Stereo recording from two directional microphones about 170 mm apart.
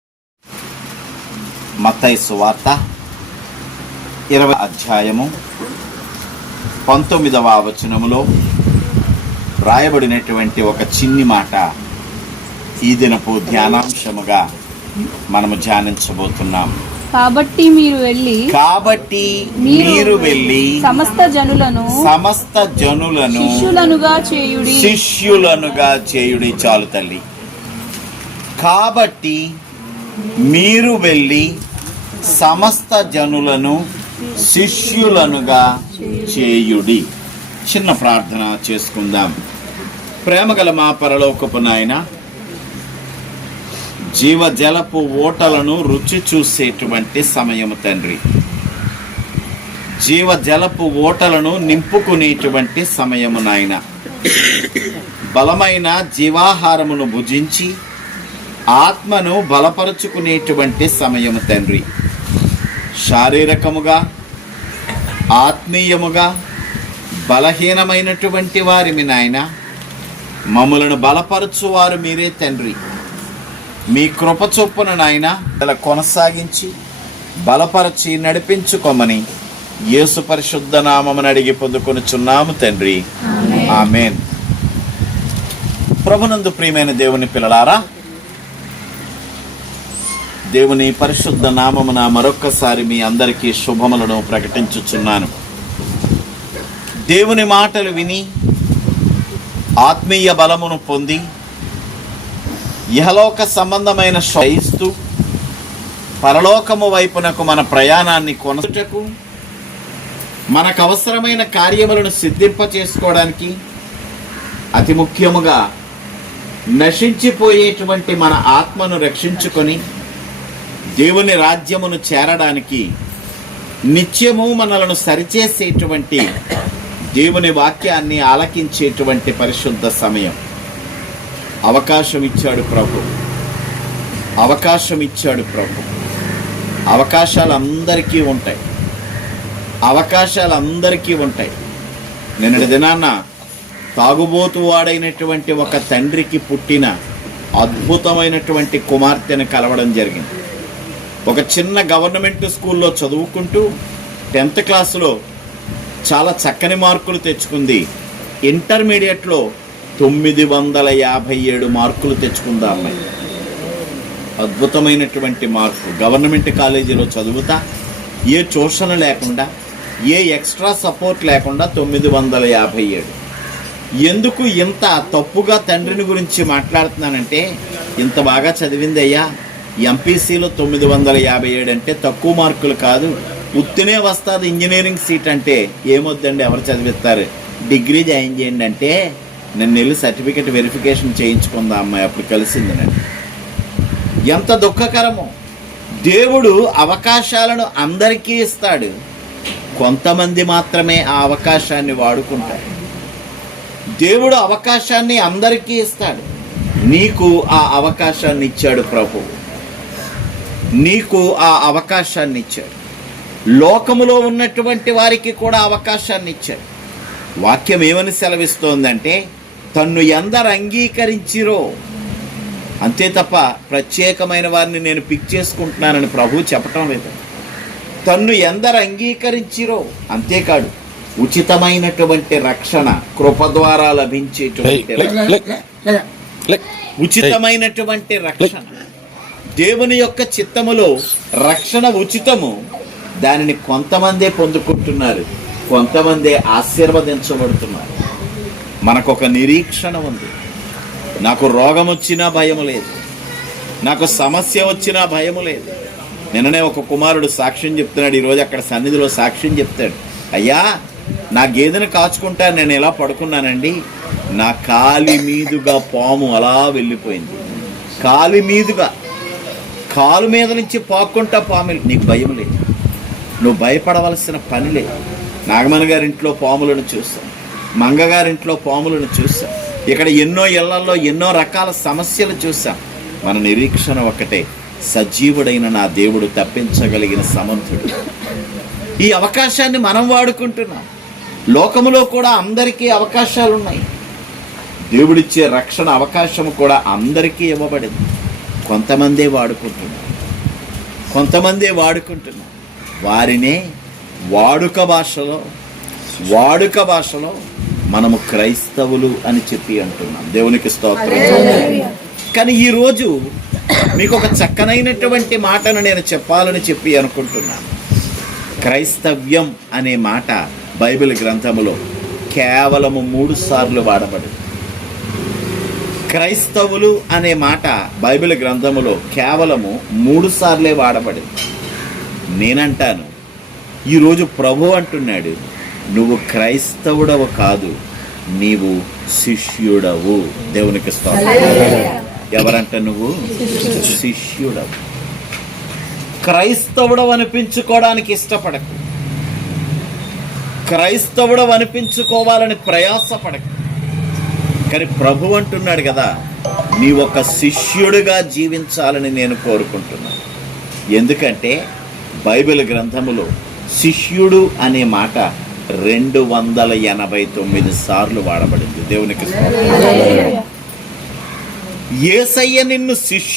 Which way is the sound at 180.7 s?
25° left (ahead or behind).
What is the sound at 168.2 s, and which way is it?
Speech, 25° left (ahead or behind).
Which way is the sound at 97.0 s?
Centre (ahead or behind).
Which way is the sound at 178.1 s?
20° left (ahead or behind).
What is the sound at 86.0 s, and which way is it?
Speech, 10° left (ahead or behind).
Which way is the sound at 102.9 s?
Centre (ahead or behind).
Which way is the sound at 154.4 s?
25° left (ahead or behind).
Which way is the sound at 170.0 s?
25° left (ahead or behind).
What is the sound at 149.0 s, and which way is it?
Speech, 25° left (ahead or behind).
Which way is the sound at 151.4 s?
25° left (ahead or behind).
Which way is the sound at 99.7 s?
Centre (ahead or behind).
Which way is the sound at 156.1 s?
25° left (ahead or behind).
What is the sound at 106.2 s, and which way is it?
A man's voice, 5° left (ahead or behind).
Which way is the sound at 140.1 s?
30° left (ahead or behind).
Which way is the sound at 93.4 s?
5° left (ahead or behind).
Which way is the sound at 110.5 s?
30° left (ahead or behind).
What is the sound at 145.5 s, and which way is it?
Speech, 90° left.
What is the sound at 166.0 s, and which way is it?
Speech, 25° left (ahead or behind).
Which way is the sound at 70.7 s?
30° left (ahead or behind).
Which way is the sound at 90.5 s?
10° left (ahead or behind).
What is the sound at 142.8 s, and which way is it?
Speech, 30° left (ahead or behind).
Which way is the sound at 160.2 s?
25° left (ahead or behind).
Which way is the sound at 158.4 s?
25° left (ahead or behind).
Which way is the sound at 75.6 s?
15° left (ahead or behind).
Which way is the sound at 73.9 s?
30° left (ahead or behind).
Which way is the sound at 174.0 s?
25° left (ahead or behind).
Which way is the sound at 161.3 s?
90° left.